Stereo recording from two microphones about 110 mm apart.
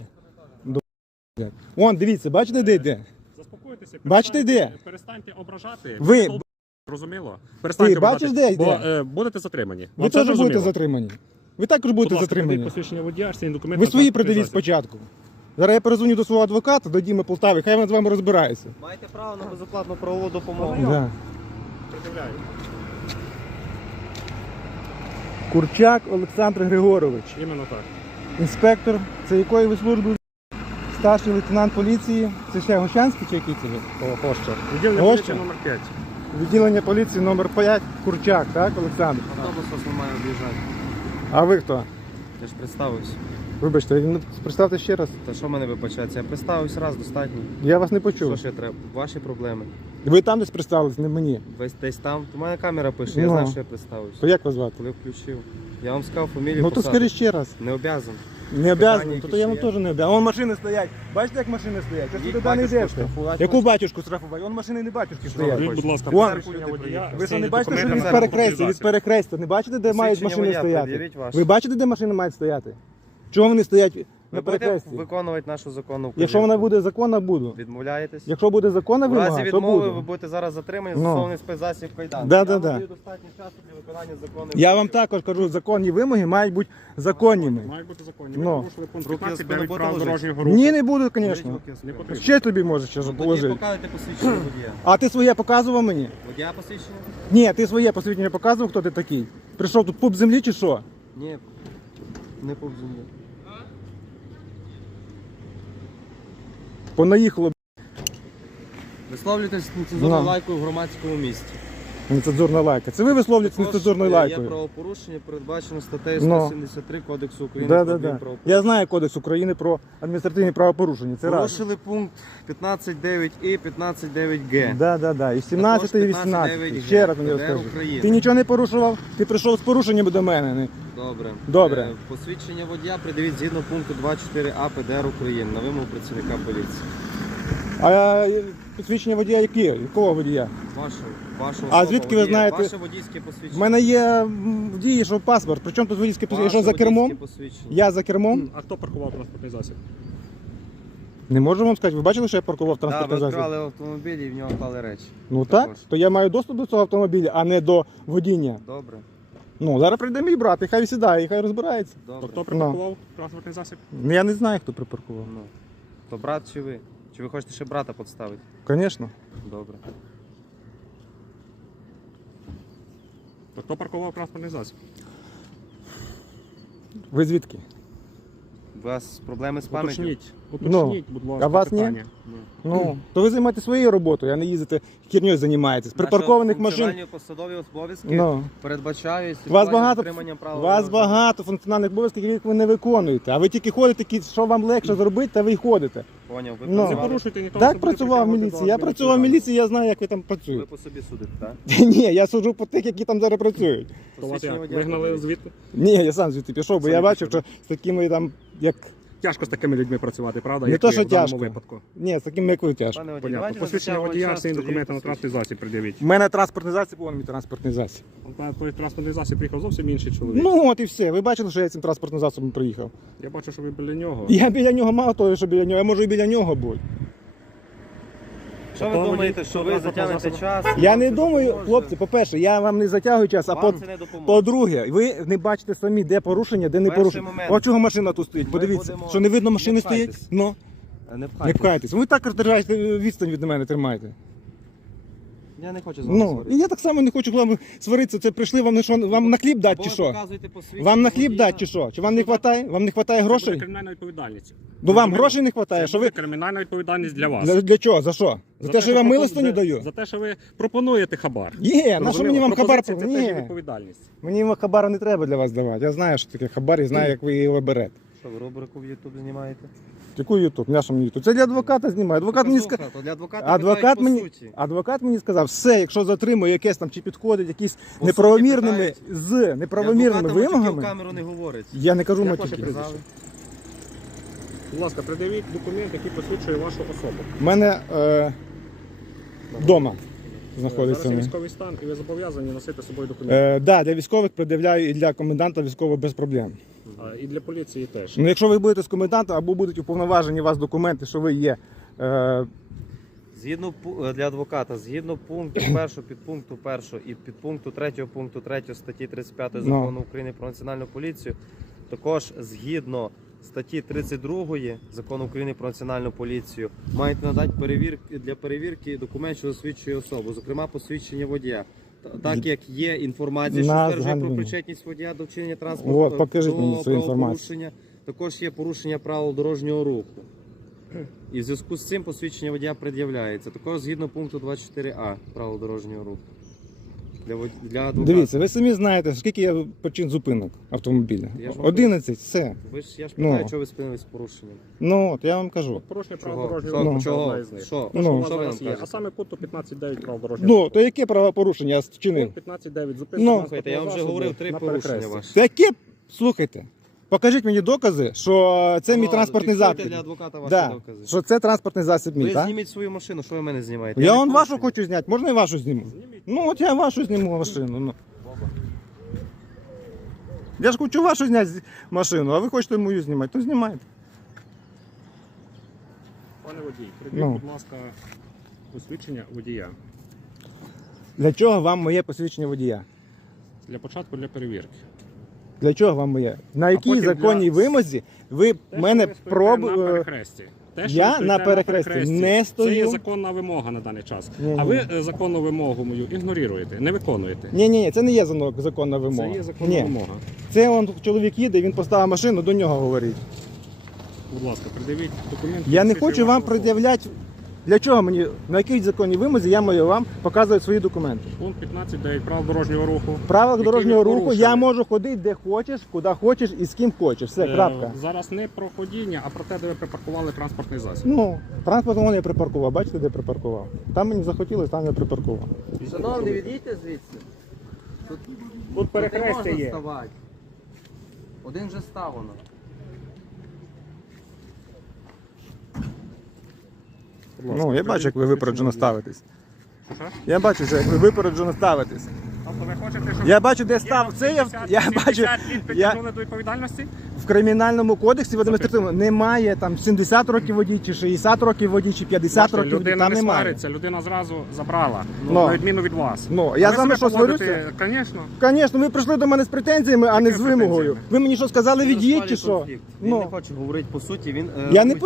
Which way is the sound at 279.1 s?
15° left (ahead or behind).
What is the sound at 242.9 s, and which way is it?
Speech, 90° left.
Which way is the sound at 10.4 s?
45° left (ahead or behind).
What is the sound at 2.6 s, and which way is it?
A man's voice, 65° left (ahead or behind).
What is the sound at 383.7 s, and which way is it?
Speech, 50° left (ahead or behind).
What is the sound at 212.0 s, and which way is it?
Speech, 90° left.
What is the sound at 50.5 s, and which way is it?
Speech, 80° left.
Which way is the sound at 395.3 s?
60° left (ahead or behind).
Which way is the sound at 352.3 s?
45° left (ahead or behind).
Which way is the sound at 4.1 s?
45° left (ahead or behind).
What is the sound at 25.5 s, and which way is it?
Speech, 15° left (ahead or behind).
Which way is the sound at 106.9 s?
50° left (ahead or behind).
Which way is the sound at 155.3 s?
90° left.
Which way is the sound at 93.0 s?
60° left (ahead or behind).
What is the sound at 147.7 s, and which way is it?
Speech, 90° left.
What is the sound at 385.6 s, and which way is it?
Speech, 90° left.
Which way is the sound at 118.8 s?
45° left (ahead or behind).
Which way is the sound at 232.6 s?
50° left (ahead or behind).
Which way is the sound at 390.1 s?
50° left (ahead or behind).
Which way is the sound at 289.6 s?
65° left (ahead or behind).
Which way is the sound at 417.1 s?
85° left.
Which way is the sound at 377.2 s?
50° left (ahead or behind).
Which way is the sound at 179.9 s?
40° left (ahead or behind).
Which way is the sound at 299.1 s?
35° left (ahead or behind).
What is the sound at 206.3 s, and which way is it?
A man's voice, 75° left (ahead or behind).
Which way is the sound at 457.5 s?
30° left (ahead or behind).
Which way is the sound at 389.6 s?
65° left (ahead or behind).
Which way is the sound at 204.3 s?
45° left (ahead or behind).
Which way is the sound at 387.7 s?
90° left.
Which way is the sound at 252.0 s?
90° left.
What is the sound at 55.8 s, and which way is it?
Speech, 50° left (ahead or behind).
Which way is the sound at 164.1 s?
5° left (ahead or behind).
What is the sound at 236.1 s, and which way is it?
Speech, 60° left (ahead or behind).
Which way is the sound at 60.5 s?
40° right (ahead or behind).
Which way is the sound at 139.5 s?
75° left (ahead or behind).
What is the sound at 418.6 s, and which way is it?
Speech, 60° left (ahead or behind).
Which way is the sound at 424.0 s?
30° left (ahead or behind).